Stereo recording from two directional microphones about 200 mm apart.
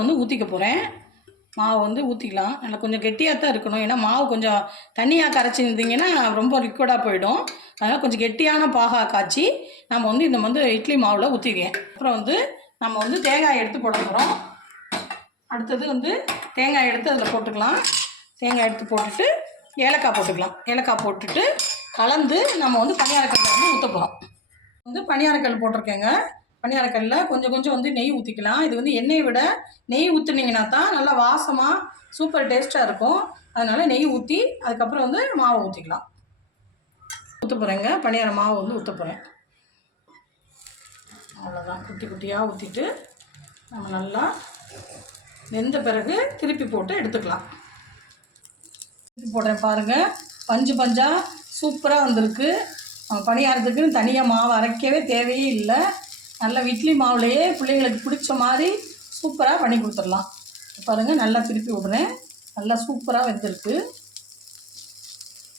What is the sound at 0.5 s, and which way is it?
A woman's voice, 60° left (ahead or behind).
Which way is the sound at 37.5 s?
55° left (ahead or behind).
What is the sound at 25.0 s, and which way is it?
A woman's voice, 65° left (ahead or behind).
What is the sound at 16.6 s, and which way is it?
A woman's voice, 55° left (ahead or behind).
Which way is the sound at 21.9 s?
60° left (ahead or behind).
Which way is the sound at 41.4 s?
60° left (ahead or behind).